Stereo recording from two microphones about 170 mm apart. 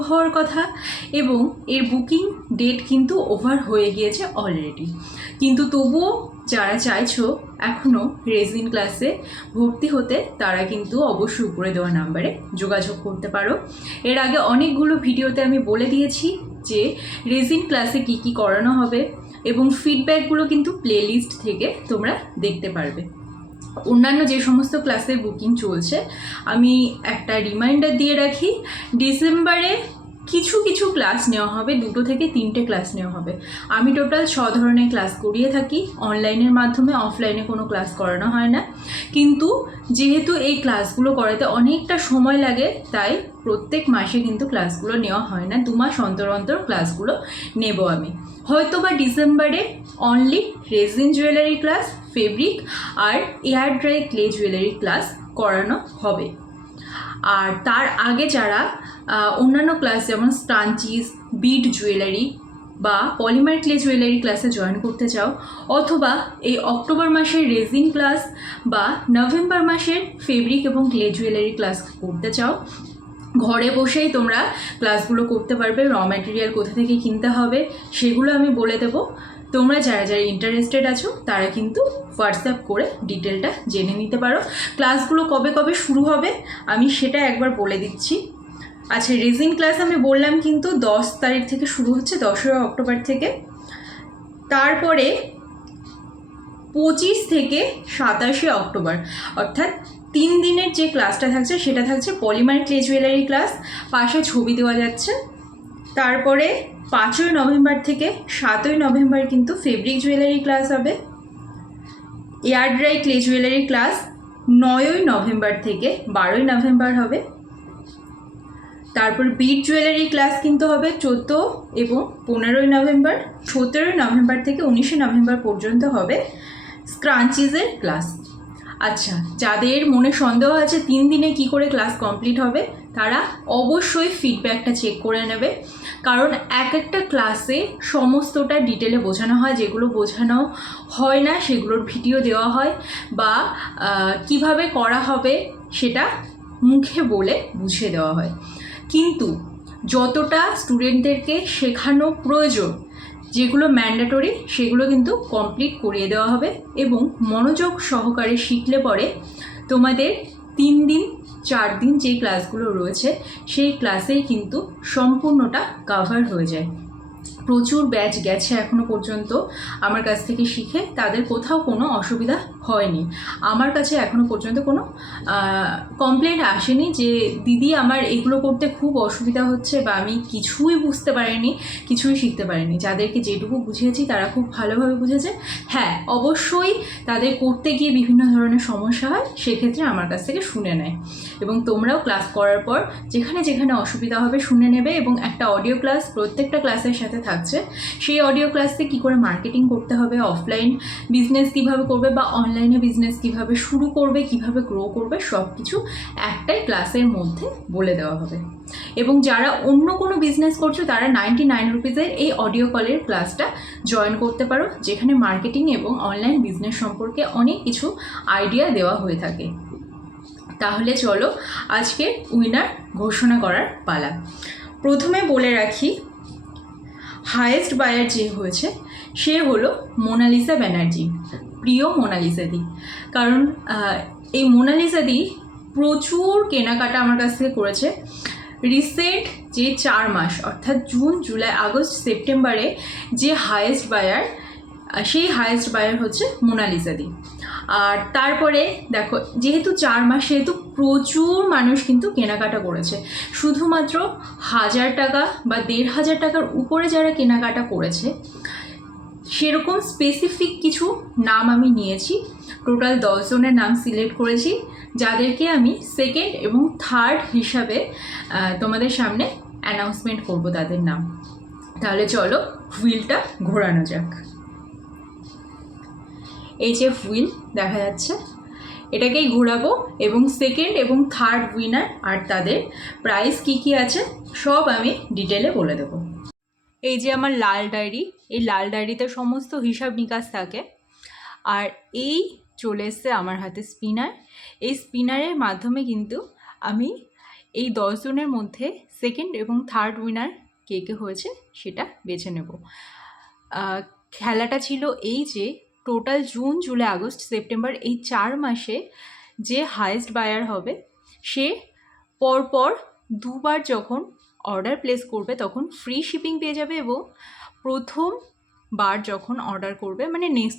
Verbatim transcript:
হওয়ার কথা এবং এর বুকিং ডেট কিন্তু ওভার হয়ে গিয়েছে অলরেডি। কিন্তু তবুও যারা চাইছো এখনও রেজিন ক্লাসে ভর্তি হতে তারা কিন্তু অবশ্যই উপরে দেওয়া নাম্বারে যোগাযোগ করতে পারো। এর আগে অনেকগুলো ভিডিওতে আমি বলে দিয়েছি যে রেজিন ক্লাসে কি কি করানো হবে এবং ফিডব্যাকগুলো কিন্তু প্লেলিস্ট থেকে তোমরা দেখতে পারবে। অন্যান্য যে সমস্ত ক্লাসের বুকিং চলছে আমি একটা রিমাইন্ডার দিয়ে রাখি, ডিসেম্বরে কিছু কিছু ক্লাস নেওয়া হবে, দুটো থেকে তিনটে ক্লাস নেওয়া হবে। আমি টোটাল ছ ধরনের ক্লাস করিয়ে থাকি, অনলাইনের মাধ্যমে, অফলাইনে কোনো ক্লাস করানো হয় না। কিন্তু যেহেতু এই ক্লাসগুলো করাতে অনেকটা সময় লাগে তাই প্রত্যেক মাসে কিন্তু ক্লাসগুলো নেওয়া হয় না, দু মাস অন্তর অন্তর ক্লাসগুলো নেব আমি। হয়তো বা ডিসেম্বরে only raisin jewellery class, fabric আর air dry clay jewellery class করানো হবে। আর তার আগে যারা অন্যান্য ক্লাস যেমন স্টানচিজ, বিড জুয়েলারি বা পলিমার ক্লে জুয়েলারি ক্লাসে জয়েন করতে চাও, অথবা এই অক্টোবর মাসের রেজিন ক্লাস বা নভেম্বর মাসের ফেব্রিক এবং ক্লে জুয়েলারি ক্লাস করতে চাও, ঘরে বসেই তোমরা ক্লাসগুলো করতে পারবে। র ম্যাটেরিয়াল কোথা থেকে কিনতে হবে সেগুলো আমি বলে দেবো। তোমরা যারা যারা ইন্টারেস্টেড আছো তারা কিন্তু হোয়াটসঅ্যাপ করে ডিটেলটা জেনে নিতে পারো। ক্লাসগুলো কবে কবে শুরু হবে আমি সেটা একবার বলে দিচ্ছি। আচ্ছা, রেজিন ক্লাস আমি বললাম কিন্তু দশ তারিখ থেকে শুরু হচ্ছে, দশই অক্টোবর থেকে। তারপরে পঁচিশ থেকে সাতাশে অক্টোবর অর্থাৎ তিন দিনের যে ক্লাসটা থাকছে সেটা থাকছে পলিমার ক্লে জুয়েলারি ক্লাস, পাশে ছবি দেওয়া যাচ্ছে। তারপরে পাঁচই নভেম্বর থেকে সাতই নভেম্বর কিন্তু ফেব্রিক জুয়েলারি ক্লাস হবে। Air dry clay jewellery class নয়ই নভেম্বর থেকে বারোই নভেম্বর হবে। তারপর বিড জুয়েলারি ক্লাস কিন্তু হবে চোদ্দো এবং পনেরোই নভেম্বর। সতেরোই নভেম্বর থেকে উনিশে নভেম্বর পর্যন্ত হবে স্ক্রাঞ্চিজের ক্লাস। আচ্ছা, যাদের মনে সন্দেহ আছে তিন দিনে কি করে ক্লাস কমপ্লিট হবে তারা অবশ্যই ফিডব্যাকটা চেক করে নেবে, কারণ এক একটা ক্লাসে সমস্তটা ডিটেলে বোঝানো হয়, যেগুলো বোঝানো হয় না সেগুলোর ভিডিও দেওয়া হয় বা কিভাবে করা হবে সেটা মুখে বলে বুঝিয়ে দেওয়া হয়। কিন্তু যতটা স্টুডেন্টদেরকে শেখানো প্রয়োজন, যেগুলো ম্যান্ডেটরি সেগুলো কিন্তু কমপ্লিট করিয়ে দেওয়া হবে এবং মনোযোগ সহকারে শিখলে পরে তোমাদের তিন দিন চার দিন যে ক্লাসগুলো রয়েছে সেই ক্লাসেই কিন্তু সম্পূর্ণটা কভার হয়ে যায়। প্রচুর ব্যাচ গেছে এখনো পর্যন্ত আমার কাছ থেকে শিখে, তাদের কোথাও কোনো অসুবিধা হয়নি। আমার কাছে এখনো পর্যন্ত কোনো কমপ্লেন্ট আসেনি যে দিদি আমার এগুলো করতে খুব অসুবিধা হচ্ছে বা আমি কিছুই বুঝতে পারিনি, কিছুই শিখতে পারিনি। যাদেরকে যেটুকু বুঝিয়েছি তারা খুব ভালোভাবে বুঝেছে। হ্যাঁ, অবশ্যই তাদের করতে গিয়ে বিভিন্ন ধরনের সমস্যা হয়, সেক্ষেত্রে আমার কাছ থেকে শুনে নেয়। এবং তোমরাও ক্লাস করার পর যেখানে যেখানে অসুবিধা হবে শুনে নেবে। এবং একটা অডিও ক্লাস প্রত্যেকটা ক্লাসের সাথে থাকছে, সেই অডিও ক্লাসে কী করে মার্কেটিং করতে হবে, অফলাইন বিজনেস কীভাবে করবে বা অনলাইনে বিজনেস কীভাবে শুরু করবে, কীভাবে গ্রো করবে, সব কিছু একটাই ক্লাসের মধ্যে বলে দেওয়া হবে। এবং যারা অন্য কোনো বিজনেস করছো তারা নাইনটি নাইন রুপিজের এই অডিও কলের ক্লাসটা জয়েন করতে পারো, যেখানে মার্কেটিং এবং অনলাইন বিজনেস সম্পর্কে অনেক কিছু আইডিয়া দেওয়া হয়ে থাকে। তাহলে চলো আজকে উইনার ঘোষণা করার পালা। প্রথমে বলে রাখি, হায়েস্ট বায়ার যে হয়েছে সে হলো মোনালিসা ব্যানার্জি, প্রিয় মোনালিসা দি। কারণ এই মোনালিসা দি প্রচুর কেনাকাটা আমার কাছ থেকে করেছে। রিসেন্ট যে চার মাস অর্থাৎ জুন, জুলাই, আগস্ট, সেপ্টেম্বরে যে হায়েস্ট বায়ার, সেই হায়েস্ট বায়ার হচ্ছে মোনালিসা দি। আর তারপরে দেখো, যেহেতু চার মাস সেহেতু প্রচুর মানুষ কিন্তু কেনাকাটা করেছে। শুধুমাত্র হাজার টাকা বা দেড় হাজার টাকার উপরে যারা কেনাকাটা করেছে, সেরকম স্পেসিফিক কিছু নাম আমি নিয়েছি। টোটাল দশজনের নাম সিলেক্ট করেছি, যাদেরকে আমি সেকেন্ড এবং থার্ড হিসাবে তোমাদের সামনে অ্যানাউন্সমেন্ট করব তাদের নাম। তাহলে চলো হুইলটা ঘোরানো যাক। এই যে হুইল দেখা যাচ্ছে, এটাকেই ঘোরাবো এবং সেকেন্ড এবং থার্ড উইনার আর তাদের প্রাইস কি কি আছে সব আমি ডিটেলে বলে দেব। এই যে আমার লাল ডায়েরি, এই লাল ডায়েরিতে সমস্ত হিসাব নিকাশ থাকে। আর এই চলে এসছে আমার হাতে স্পিনার। এই স্পিনারের মাধ্যমে কিন্তু আমি এই দশজনের মধ্যে সেকেন্ড এবং থার্ড উইনার কে কে হয়েছে সেটা বেছে নেব। খেলাটা ছিল এই যে total June, July, August, September এই চার মাসে যে হায়েস্ট বায়ার হবে সে পরপর দুবার যখন অর্ডার প্লেস করবে তখন ফ্রি শিপিং পেয়ে যাবে, এবং প্রথমবার যখন অর্ডার করবে মানে নেক্সট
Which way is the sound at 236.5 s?
5° right (ahead or behind).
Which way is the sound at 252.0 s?
5° right (ahead or behind).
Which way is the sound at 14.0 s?
5° right (ahead or behind).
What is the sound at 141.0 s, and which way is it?
A woman's voice, 10° right (ahead or behind).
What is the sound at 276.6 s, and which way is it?
A woman's voice, centre (ahead or behind).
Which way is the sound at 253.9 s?
5° right (ahead or behind).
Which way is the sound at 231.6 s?
5° right (ahead or behind).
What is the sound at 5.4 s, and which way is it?
A woman's voice, 5° right (ahead or behind).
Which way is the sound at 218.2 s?
5° right (ahead or behind).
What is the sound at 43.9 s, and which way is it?
A woman's voice, 5° right (ahead or behind).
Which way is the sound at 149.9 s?
5° right (ahead or behind).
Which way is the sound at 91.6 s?
Centre (ahead or behind).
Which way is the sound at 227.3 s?
Centre (ahead or behind).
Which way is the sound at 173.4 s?
5° right (ahead or behind).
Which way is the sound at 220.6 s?
5° right (ahead or behind).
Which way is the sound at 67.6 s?
5° right (ahead or behind).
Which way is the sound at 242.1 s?
5° right (ahead or behind).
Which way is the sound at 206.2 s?
5° right (ahead or behind).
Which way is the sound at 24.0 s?
5° right (ahead or behind).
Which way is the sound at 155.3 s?
5° right (ahead or behind).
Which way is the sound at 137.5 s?
5° right (ahead or behind).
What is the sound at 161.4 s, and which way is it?
A woman's voice, 5° right (ahead or behind).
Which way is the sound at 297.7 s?
Centre (ahead or behind).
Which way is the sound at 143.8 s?
5° right (ahead or behind).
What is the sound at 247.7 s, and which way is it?
A woman's voice, 5° right (ahead or behind).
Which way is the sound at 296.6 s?
20° left (ahead or behind).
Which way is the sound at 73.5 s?
5° right (ahead or behind).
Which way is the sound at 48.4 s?
5° right (ahead or behind).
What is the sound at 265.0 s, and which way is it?
A woman's voice, 5° right (ahead or behind).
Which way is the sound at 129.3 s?
5° right (ahead or behind).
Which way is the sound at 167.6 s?
5° right (ahead or behind).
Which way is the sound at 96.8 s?
Centre (ahead or behind).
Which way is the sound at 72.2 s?
10° right (ahead or behind).